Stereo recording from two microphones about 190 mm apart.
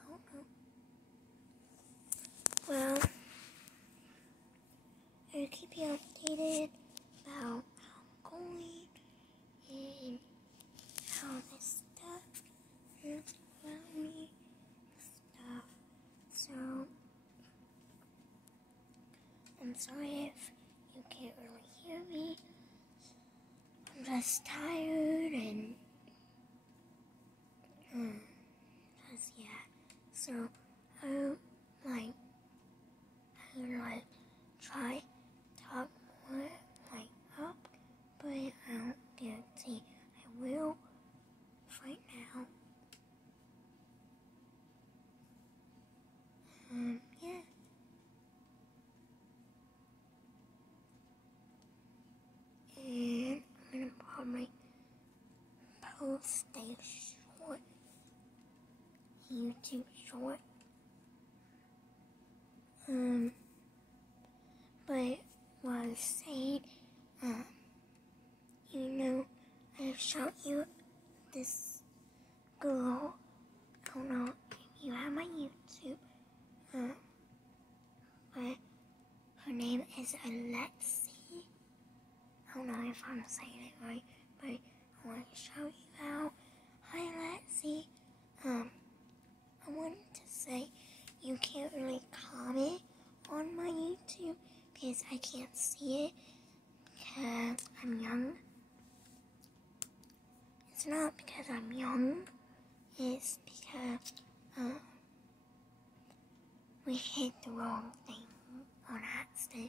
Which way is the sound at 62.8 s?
10° left (ahead or behind).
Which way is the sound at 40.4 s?
Centre (ahead or behind).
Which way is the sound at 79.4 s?
Centre (ahead or behind).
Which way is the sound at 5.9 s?
15° right (ahead or behind).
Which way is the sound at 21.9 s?
10° right (ahead or behind).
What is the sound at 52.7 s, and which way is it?
Whispering, centre (ahead or behind).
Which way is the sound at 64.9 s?
Centre (ahead or behind).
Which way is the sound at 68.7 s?
5° left (ahead or behind).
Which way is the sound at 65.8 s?
Centre (ahead or behind).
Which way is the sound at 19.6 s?
Centre (ahead or behind).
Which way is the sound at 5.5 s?
35° right (ahead or behind).